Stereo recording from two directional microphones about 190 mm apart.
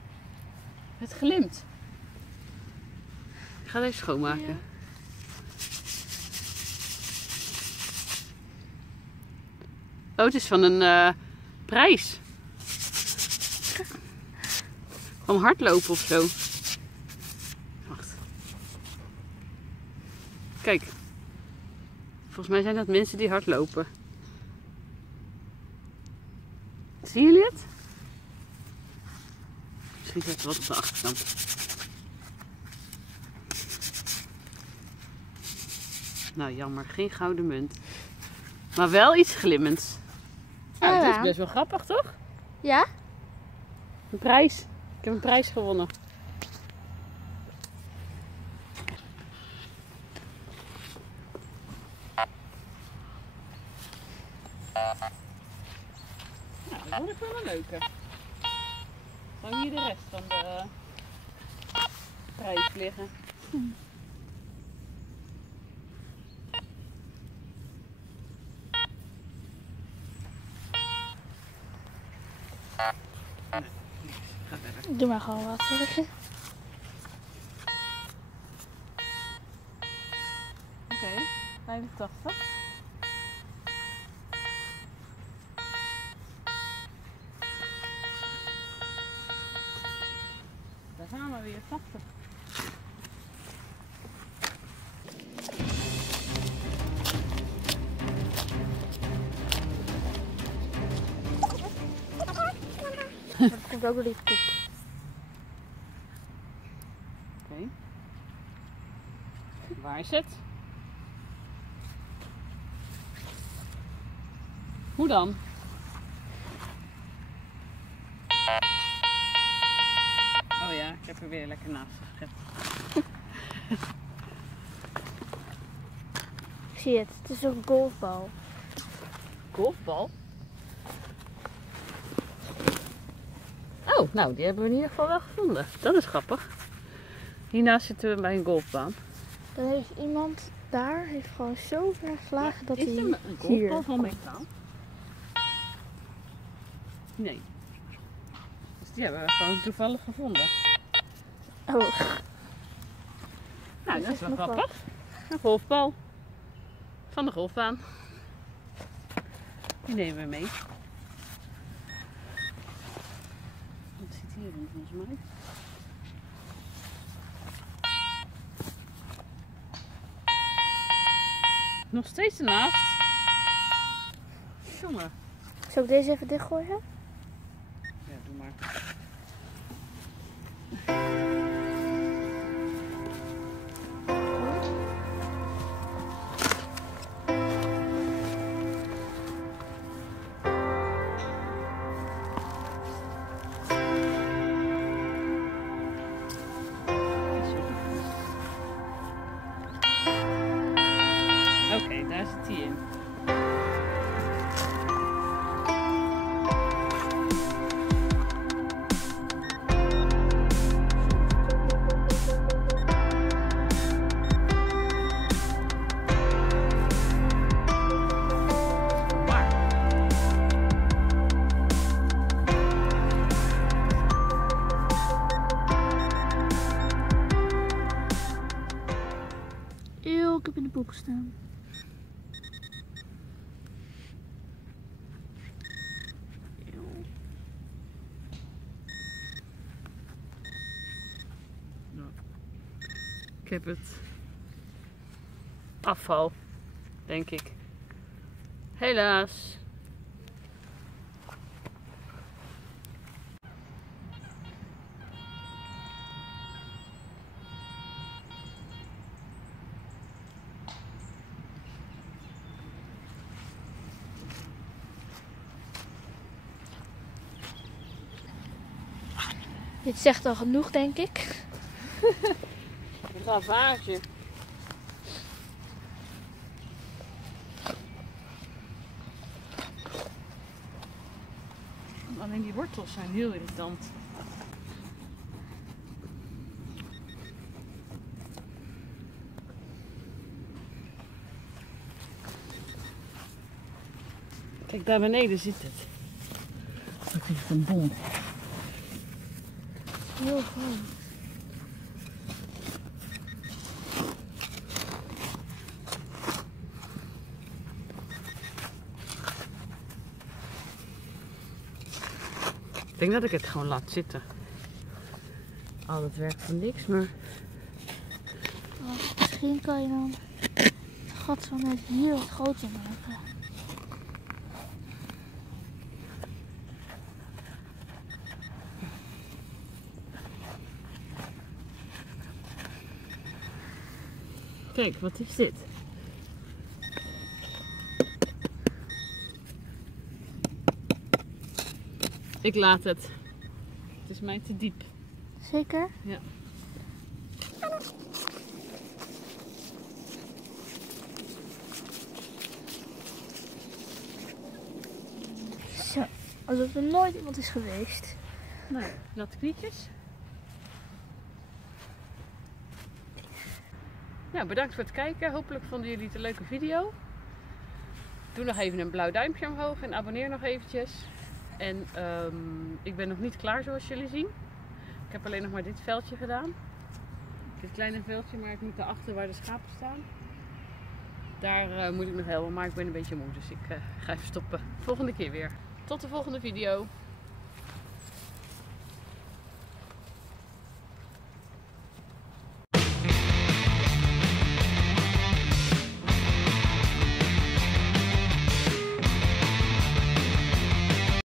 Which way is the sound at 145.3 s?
15° left (ahead or behind).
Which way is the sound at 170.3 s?
10° right (ahead or behind).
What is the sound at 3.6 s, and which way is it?
Speech, 5° left (ahead or behind).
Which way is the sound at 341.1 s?
30° right (ahead or behind).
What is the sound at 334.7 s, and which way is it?
Speech, 30° right (ahead or behind).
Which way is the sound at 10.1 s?
Centre (ahead or behind).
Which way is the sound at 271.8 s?
15° left (ahead or behind).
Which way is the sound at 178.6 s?
5° left (ahead or behind).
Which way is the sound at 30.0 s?
5° right (ahead or behind).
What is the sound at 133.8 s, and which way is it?
Speech, 20° left (ahead or behind).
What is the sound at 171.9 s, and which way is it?
Buzzer, 5° right (ahead or behind).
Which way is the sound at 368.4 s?
Centre (ahead or behind).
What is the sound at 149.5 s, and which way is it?
Speech, 20° right (ahead or behind).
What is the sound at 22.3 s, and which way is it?
Speech, centre (ahead or behind).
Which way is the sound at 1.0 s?
Centre (ahead or behind).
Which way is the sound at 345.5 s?
15° right (ahead or behind).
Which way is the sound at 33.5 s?
15° right (ahead or behind).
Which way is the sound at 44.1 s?
15° right (ahead or behind).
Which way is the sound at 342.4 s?
35° right (ahead or behind).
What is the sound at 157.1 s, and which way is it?
Speech, centre (ahead or behind).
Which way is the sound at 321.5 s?
25° right (ahead or behind).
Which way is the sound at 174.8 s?
20° right (ahead or behind).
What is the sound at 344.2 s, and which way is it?
Speech, 30° right (ahead or behind).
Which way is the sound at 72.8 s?
Centre (ahead or behind).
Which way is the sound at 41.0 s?
5° left (ahead or behind).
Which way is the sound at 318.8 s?
30° right (ahead or behind).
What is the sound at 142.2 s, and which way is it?
Speech, 20° right (ahead or behind).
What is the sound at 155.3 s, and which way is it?
Speech, 10° left (ahead or behind).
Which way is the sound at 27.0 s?
15° right (ahead or behind).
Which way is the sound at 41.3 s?
15° right (ahead or behind).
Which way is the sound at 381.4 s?
40° right (ahead or behind).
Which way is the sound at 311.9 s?
20° right (ahead or behind).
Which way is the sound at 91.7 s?
5° left (ahead or behind).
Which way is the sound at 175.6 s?
15° right (ahead or behind).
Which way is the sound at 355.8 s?
15° right (ahead or behind).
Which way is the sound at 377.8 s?
55° right (ahead or behind).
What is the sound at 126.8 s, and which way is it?
Speech, 10° left (ahead or behind).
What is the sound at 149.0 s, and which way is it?
Speech, 15° left (ahead or behind).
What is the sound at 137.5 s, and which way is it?
Speech, 5° right (ahead or behind).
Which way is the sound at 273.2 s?
25° left (ahead or behind).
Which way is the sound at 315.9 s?
15° right (ahead or behind).